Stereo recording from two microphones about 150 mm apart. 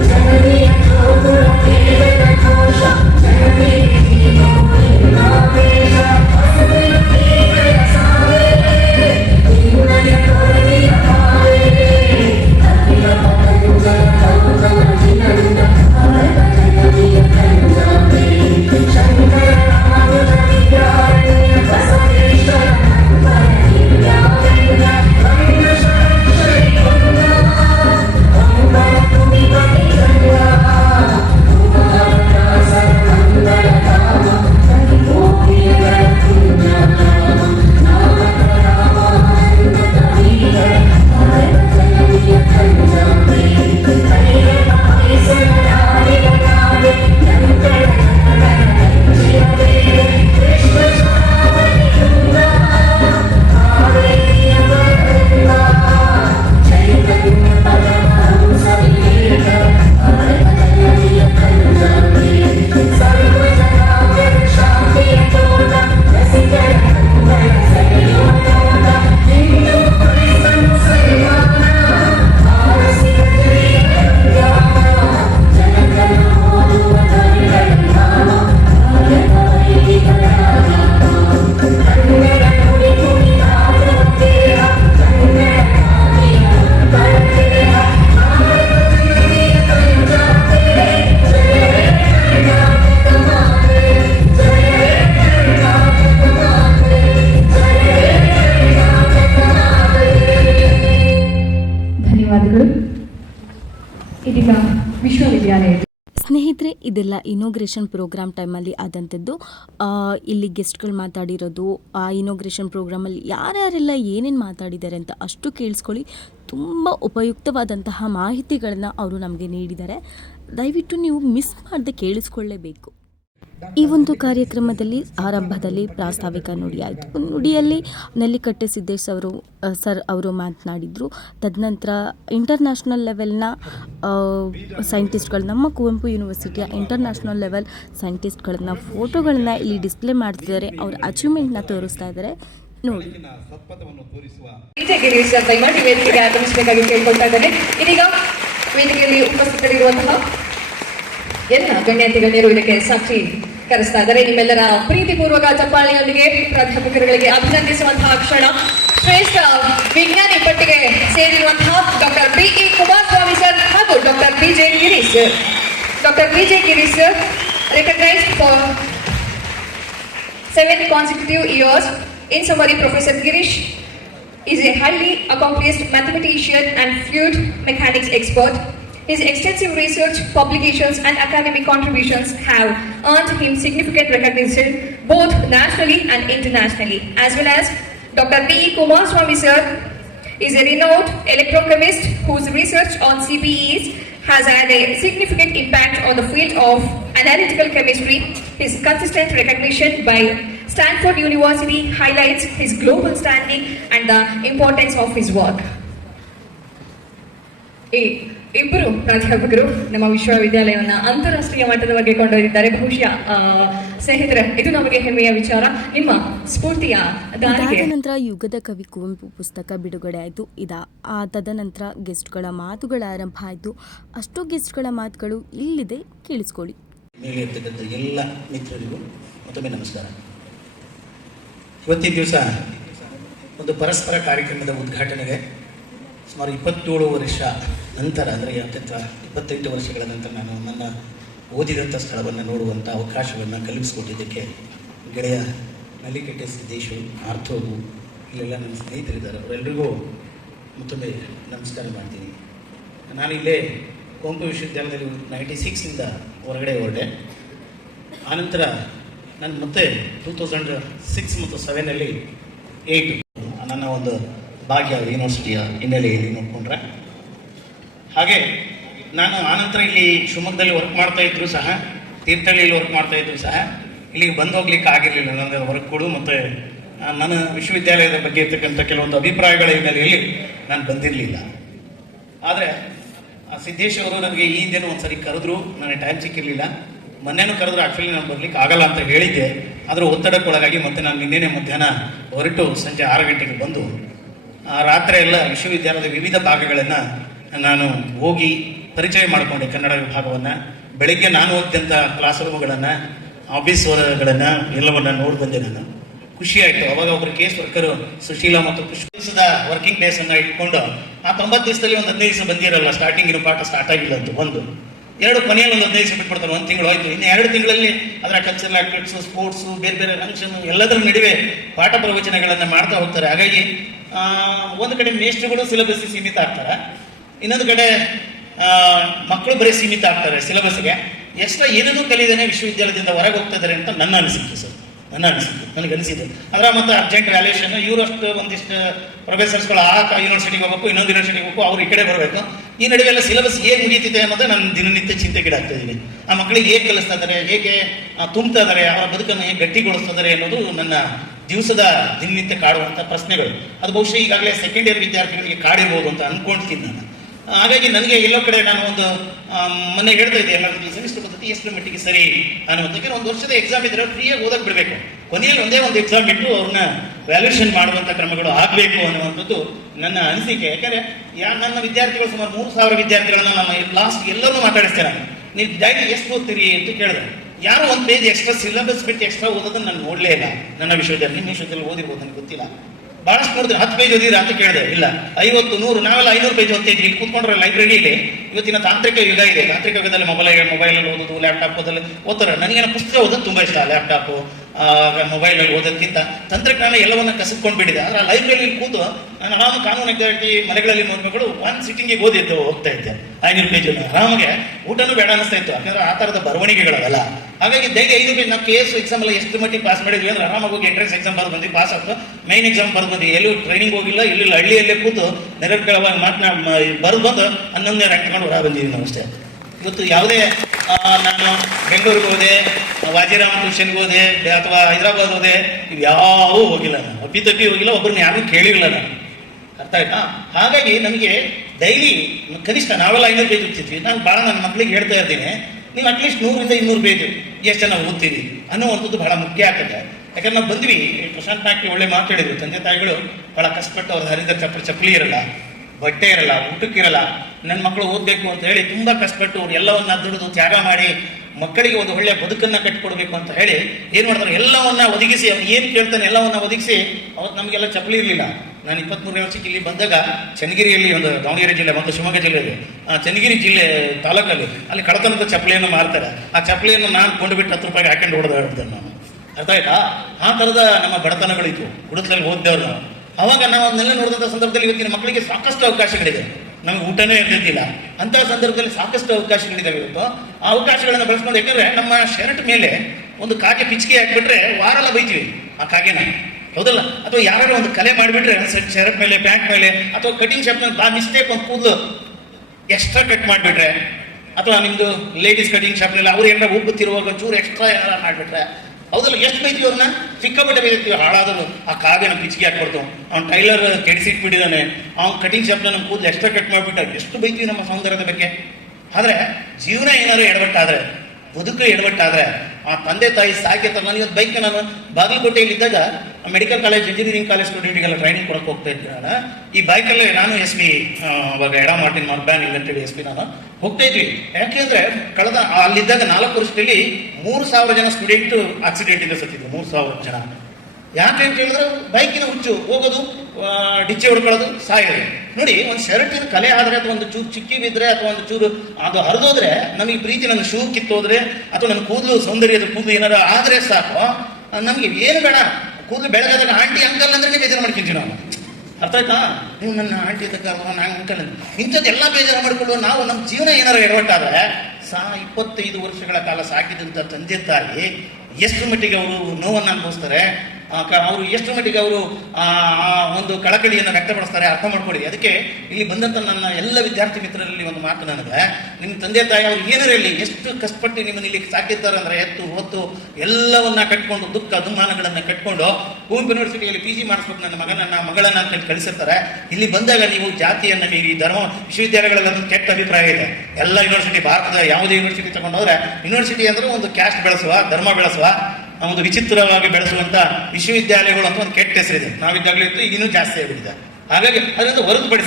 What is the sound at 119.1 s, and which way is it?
A woman's voice, 35° left (ahead or behind).